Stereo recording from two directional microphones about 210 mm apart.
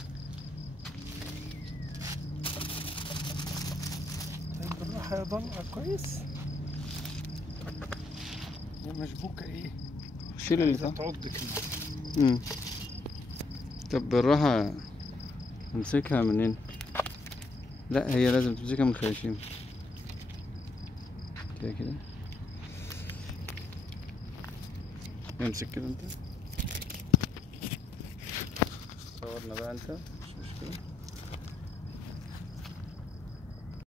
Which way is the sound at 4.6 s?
15° right (ahead or behind).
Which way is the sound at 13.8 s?
Centre (ahead or behind).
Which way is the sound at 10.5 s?
15° left (ahead or behind).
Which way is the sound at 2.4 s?
25° left (ahead or behind).